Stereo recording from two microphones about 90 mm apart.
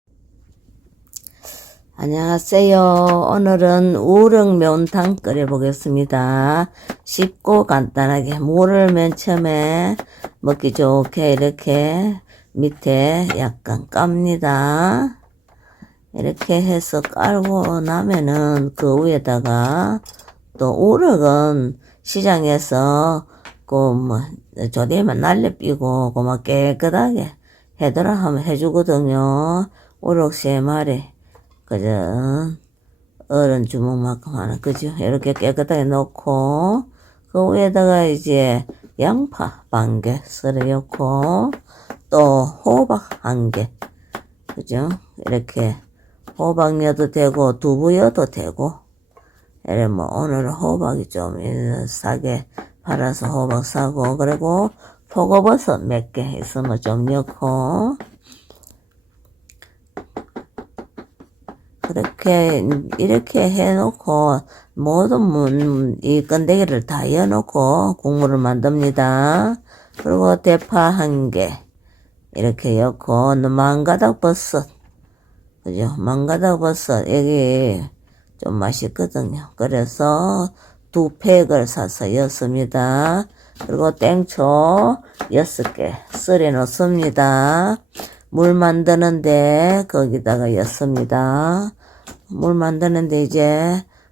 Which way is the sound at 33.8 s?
10° right (ahead or behind).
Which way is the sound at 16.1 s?
35° right (ahead or behind).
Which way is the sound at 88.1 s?
35° right (ahead or behind).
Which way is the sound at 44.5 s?
35° right (ahead or behind).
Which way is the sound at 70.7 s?
35° right (ahead or behind).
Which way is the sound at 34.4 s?
30° right (ahead or behind).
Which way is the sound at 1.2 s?
35° right (ahead or behind).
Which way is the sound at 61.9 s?
35° right (ahead or behind).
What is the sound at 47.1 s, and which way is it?
Speech, 30° right (ahead or behind).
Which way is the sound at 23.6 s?
35° right (ahead or behind).